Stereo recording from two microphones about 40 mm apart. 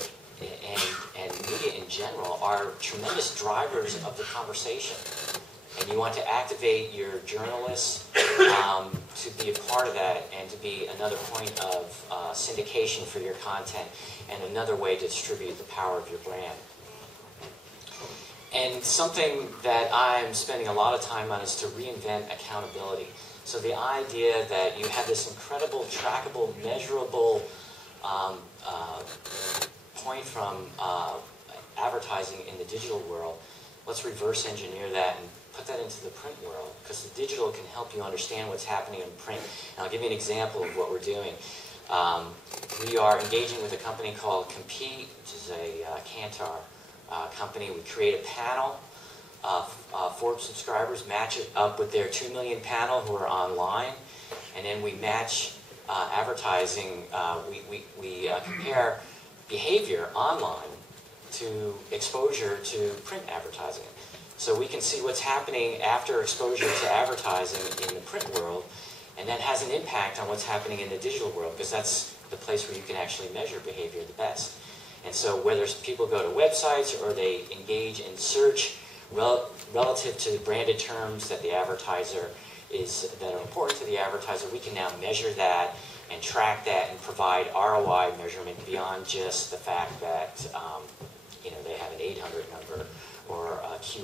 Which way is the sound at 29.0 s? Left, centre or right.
Left.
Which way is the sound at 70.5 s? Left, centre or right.
Centre.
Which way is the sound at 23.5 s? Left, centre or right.
Centre.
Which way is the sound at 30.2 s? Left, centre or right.
Centre.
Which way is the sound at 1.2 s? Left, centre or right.
Left.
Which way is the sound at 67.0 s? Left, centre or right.
Centre.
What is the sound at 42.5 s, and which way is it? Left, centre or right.
Speech, left.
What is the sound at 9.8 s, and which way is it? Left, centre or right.
Speech, centre.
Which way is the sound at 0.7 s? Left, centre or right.
Centre.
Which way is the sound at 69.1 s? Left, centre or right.
Centre.